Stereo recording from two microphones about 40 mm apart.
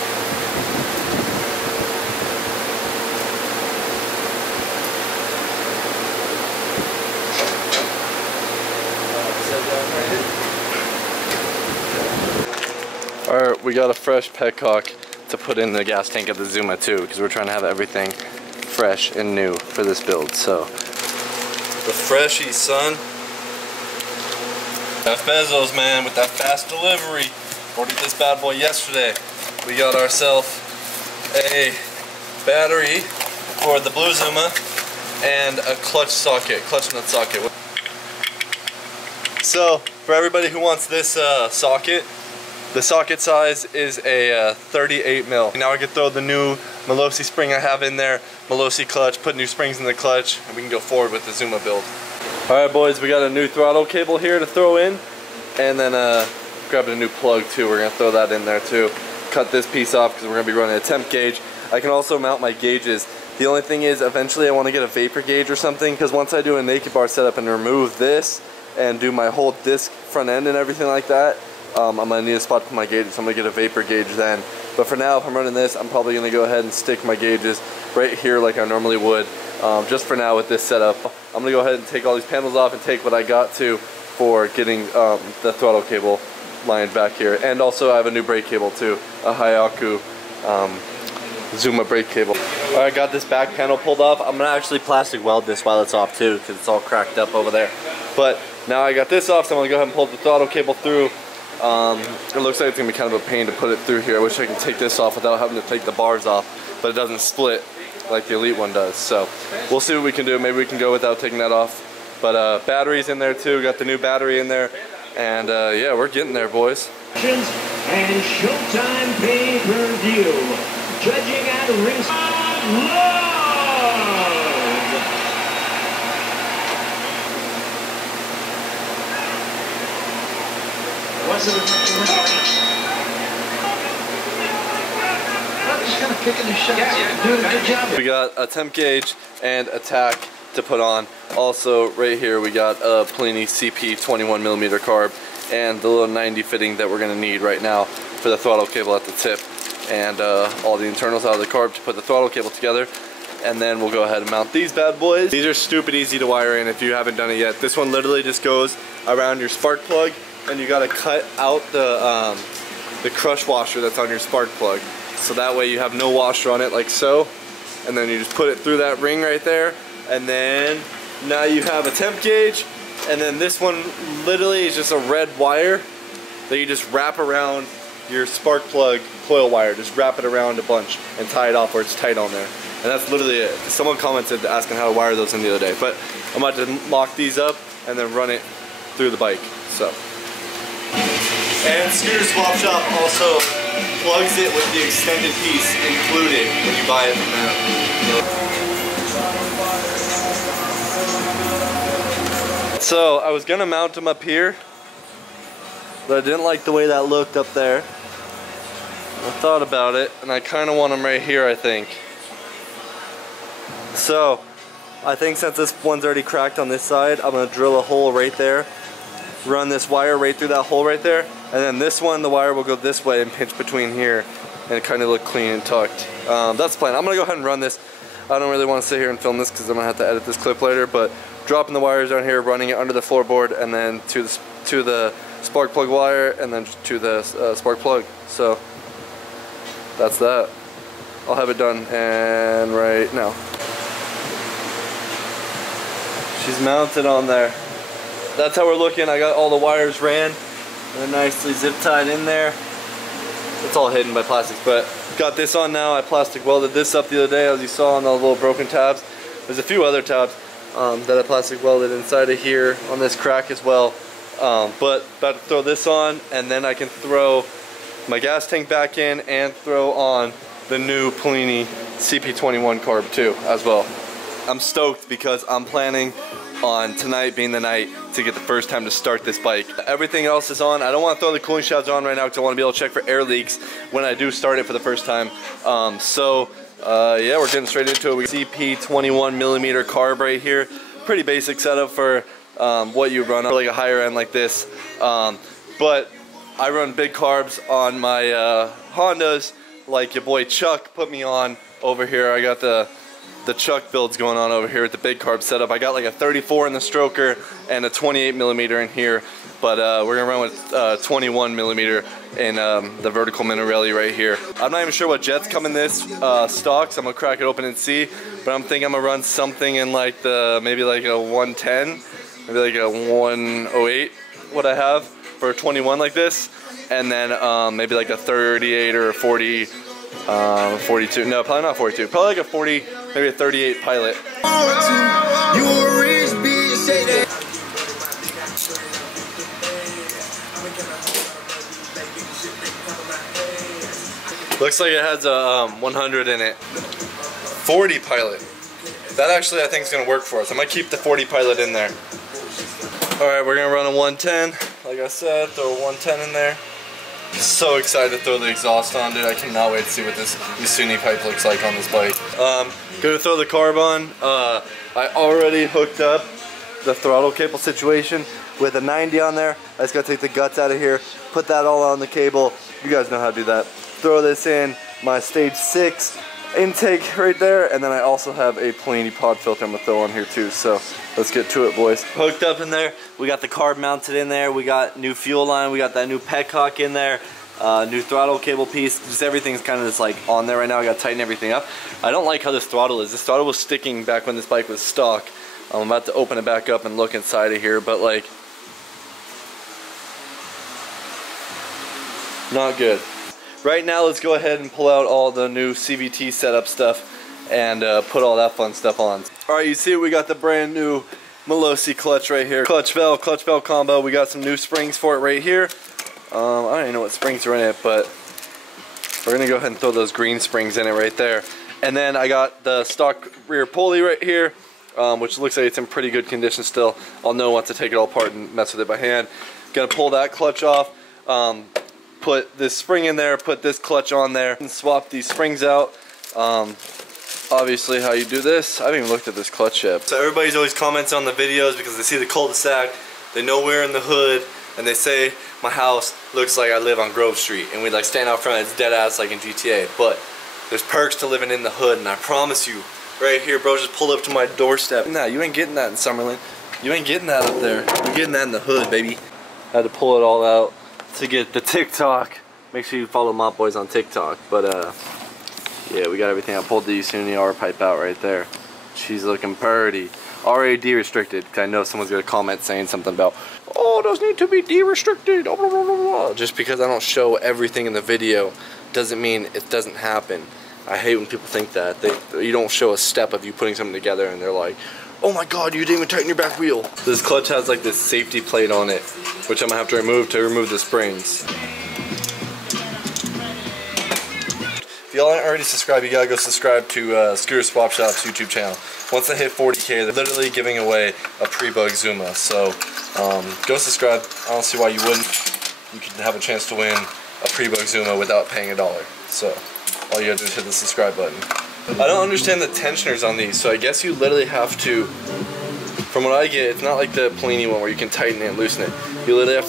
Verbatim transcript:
Alright, we got a fresh petcock to put in the gas tank of the Zuma too, because we're trying to have everything fresh and new for this build. So the freshy, son. Jeff Bezos, man, with that fast delivery. Ordered this bad boy yesterday. We got ourselves a battery for the blue Zuma and a clutch socket, clutch nut socket. So for everybody who wants this uh, socket, the socket size is a uh, thirty-eight mil. Now I can throw the new Malossi spring I have in there, Malossi clutch, put new springs in the clutch, and we can go forward with the Zuma build. Alright boys, we got a new throttle cable here to throw in, and then uh, grabbing a new plug too. We're going to throw that in there too. Cut this piece off because we're going to be running a temp gauge. I can also mount my gauges. The only thing is, eventually I want to get a vapor gauge or something, because once I do a naked bar setup and remove this and do my whole disc front end and everything like that, Um, I'm going to need a spot to put my gauges, so I'm going to get a vapor gauge then. But for now, if I'm running this, I'm probably going to go ahead and stick my gauges right here like I normally would, um, just for now with this setup. I'm going to go ahead and take all these panels off and take what I got to for getting um, the throttle cable lined back here. And also I have a new brake cable too, a Hayaku um, Zuma brake cable. Alright, I got this back panel pulled off. I'm going to actually plastic weld this while it's off too, because it's all cracked up over there. But now I got this off, so I'm going to go ahead and pull the throttle cable through. Um, it looks like it's going to be kind of a pain to put it through here. I wish I could take this off without having to take the bars off, but it doesn't split like the Elite one does. So we'll see what we can do. Maybe we can go without taking that off. But uh, batteries in there too. Got the new battery in there. And uh, yeah, we're getting there, boys. And Showtime pay-per-view. Judging at ringside, Love! What's it? I'm just kind of kicking the shit. Yeah, yeah. Doing a good job. We got a temp gauge and a tack to put on. Also, right here we got a Polini C P twenty-one millimeter carb and the little ninety fitting that we're going to need right now for the throttle cable at the tip, and uh, all the internals out of the carb to put the throttle cable together. And then we'll go ahead and mount these bad boys. These are stupid easy to wire in if you haven't done it yet. This one literally just goes around your spark plug, and you got to cut out the um, the crush washer that's on your spark plug, so that way you have no washer on it, like so. And then you just put it through that ring right there, and then now you have a temp gauge. And then this one literally is just a red wire that you just wrap around your spark plug coil wire. Just wrap it around a bunch and tie it off where it's tight on there. And that's literally it. Someone commented asking how to wire those in the other day, but I'm about to lock these up and then run it through the bike. So. And Scooter Swap Shop also plugs it with the extended piece included when you buy it from them. So I was gonna mount them up here, but I didn't like the way that looked up there. I thought about it, and I kind of want them right here, I think. So I think since this one's already cracked on this side, I'm gonna drill a hole right there, run this wire right through that hole right there, and then this one, the wire will go this way and pinch between here and kind of look clean and tucked. Um, that's the plan. I'm gonna go ahead and run this. I don't really want to sit here and film this because I'm gonna have to edit this clip later, but dropping the wires down here, running it under the floorboard, and then to the, to the spark plug wire, and then to the uh, spark plug. So that's that. I'll have it done and right now. She's mounted on there. That's how we're looking. I got all the wires ran. They're nicely zip tied in there. It's all hidden by plastics, but got this on now. I plastic welded this up the other day, as you saw on the little broken tabs. There's a few other tabs um, that I plastic welded inside of here on this crack as well. Um, but about to throw this on, and then I can throw my gas tank back in and throw on the new Polini C P twenty-one carb too as well. I'm stoked because I'm planning on tonight being the night to get the first time to start this bike. Everything else is on. I don't want to throw the cooling shrouds on right now because I want to be able to check for air leaks when I do start it for the first time. Um, so uh, yeah, we're getting straight into it. We C P twenty-one millimeter carb right here. Pretty basic setup for um, what you run on for like a higher end like this. Um, but I run big carbs on my uh, Hondas, like your boy Chuck put me on over here. I got the the Chuck builds going on over here with the big carb setup. I got like a thirty-four in the stroker and a twenty-eight millimeter in here, but uh, we're gonna run with uh, twenty-one millimeter in um, the vertical Minarelli right here. I'm not even sure what jets come in this uh, stock, so I'm gonna crack it open and see, but I'm thinking I'm gonna run something in like the, maybe like a one ten, maybe like a one oh eight, what I have for a twenty-one like this, and then um, maybe like a thirty-eight or a forty, um, forty-two, no, probably not forty-two, probably like a forty, maybe a thirty-eight Pilot. Looks like it has a um, one hundred in it. forty Pilot. That actually I think is going to work for us. I might keep the forty Pilot in there. Alright, we're going to run a one ten. Like I said, throw a one ten in there. So excited to throw the exhaust on, dude. I cannot wait to see what this Misuni pipe looks like on this bike. Um, gonna throw the carb on. Uh, I already hooked up the throttle cable situation with a ninety on there. I just gotta take the guts out of here, put that all on the cable. You guys know how to do that. Throw this in my stage six intake right there, and then I also have a Polini pod filter I'm gonna throw on here too. So let's get to it, boys. Hooked up in there. We got the carb mounted in there. We got new fuel line. We got that new petcock in there. Uh, new throttle cable piece. Just everything's kind of just like on there right now. I gotta tighten everything up. I don't like how this throttle is. This throttle was sticking back when this bike was stock. I'm about to open it back up and look inside of here, but like, not good. Right now, let's go ahead and pull out all the new C V T setup stuff and uh, put all that fun stuff on. Alright, you see we got the brand new Malossi clutch right here. Clutch valve, clutch valve combo. We got some new springs for it right here. Um, I don't even know what springs are in it, but we're going to go ahead and throw those green springs in it right there. And then I got the stock rear pulley right here, um, which looks like it's in pretty good condition still. I'll know once to take it all apart and mess with it by hand. Going to pull that clutch off. Um, put this spring in there, put this clutch on there, and swap these springs out. Um, obviously how you do this, I haven't even looked at this clutch yet. So everybody's always comments on the videos because they see the cul-de-sac, they know we're in the hood, and they say my house looks like I live on Grove Street, and we like stand out front, it's dead ass like in G T A, but there's perks to living in the hood, and I promise you, right here, bro, just pull up to my doorstep. Nah, you ain't getting that in Summerlin. You ain't getting that up there. You're getting that in the hood, baby. I had to pull it all out to get the TikTok. Make sure you follow Mop Boys on TikTok. But uh, yeah, we got everything. I pulled the Misuni R pipe out right there. She's looking pretty. Already de-restricted, because I know someone's gonna comment saying something about, oh, those need to be de-restricted. Oh, blah, blah, blah, blah. Just because I don't show everything in the video doesn't mean it doesn't happen. I hate when people think that. They, you don't show a step of you putting something together and they're like, oh my god, you didn't even tighten your back wheel. This clutch has like this safety plate on it, which I'm gonna have to remove to remove the springs. If y'all aren't already subscribed, you gotta go subscribe to uh, Scooter Swap Shop's YouTube channel. Once they hit forty K, they're literally giving away a pre-bug Zuma. So um, go subscribe. I don't see why you wouldn't. You could have a chance to win a pre-bug Zuma without paying a dollar. So all you gotta do is hit the subscribe button. I don't understand the tensioners on these, so I guess you literally have to, from what I get, it's not like the Polini one where you can tighten it and loosen it. You literally have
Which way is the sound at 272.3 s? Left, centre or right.
Centre.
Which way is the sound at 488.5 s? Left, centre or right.
Centre.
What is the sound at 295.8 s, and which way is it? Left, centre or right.
Speech, centre.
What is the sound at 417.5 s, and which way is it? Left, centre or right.
Speech, left.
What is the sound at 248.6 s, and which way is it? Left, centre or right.
Speech, centre.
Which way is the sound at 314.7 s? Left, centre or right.
Left.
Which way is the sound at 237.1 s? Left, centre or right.
Right.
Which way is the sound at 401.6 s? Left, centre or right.
Centre.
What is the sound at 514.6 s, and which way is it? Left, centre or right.
Speech, centre.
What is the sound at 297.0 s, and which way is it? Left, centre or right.
Speech, left.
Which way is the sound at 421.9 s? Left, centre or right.
Centre.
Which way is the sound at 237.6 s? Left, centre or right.
Right.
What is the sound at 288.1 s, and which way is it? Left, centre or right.
Speech, centre.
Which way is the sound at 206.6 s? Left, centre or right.
Right.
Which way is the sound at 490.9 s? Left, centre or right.
Left.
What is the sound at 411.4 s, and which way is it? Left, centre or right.
Speech, left.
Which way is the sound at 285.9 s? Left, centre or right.
Left.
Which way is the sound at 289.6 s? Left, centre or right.
Left.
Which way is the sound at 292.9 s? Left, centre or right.
Left.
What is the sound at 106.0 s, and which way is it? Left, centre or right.
Speech, left.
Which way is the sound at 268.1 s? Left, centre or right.
Left.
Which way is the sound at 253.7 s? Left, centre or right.
Centre.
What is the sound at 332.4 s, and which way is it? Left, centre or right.
Speech, centre.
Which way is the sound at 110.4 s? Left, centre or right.
Left.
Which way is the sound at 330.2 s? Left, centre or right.
Centre.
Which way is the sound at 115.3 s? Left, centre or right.
Left.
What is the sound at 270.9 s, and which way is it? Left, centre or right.
Speech, left.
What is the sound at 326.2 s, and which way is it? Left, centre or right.
Speech, right.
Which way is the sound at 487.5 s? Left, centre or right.
Centre.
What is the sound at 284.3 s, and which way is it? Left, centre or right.
Speech, centre.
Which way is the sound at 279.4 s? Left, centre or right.
Centre.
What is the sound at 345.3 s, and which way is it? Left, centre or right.
Speech, right.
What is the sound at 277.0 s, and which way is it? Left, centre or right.
A man's voice, left.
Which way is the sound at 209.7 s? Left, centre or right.
Centre.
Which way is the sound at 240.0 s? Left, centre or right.
Centre.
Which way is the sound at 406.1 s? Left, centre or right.
Right.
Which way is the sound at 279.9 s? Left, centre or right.
Left.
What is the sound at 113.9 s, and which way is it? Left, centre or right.
Speech, left.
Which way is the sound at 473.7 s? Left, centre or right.
Centre.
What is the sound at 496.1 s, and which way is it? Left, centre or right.
Speech, centre.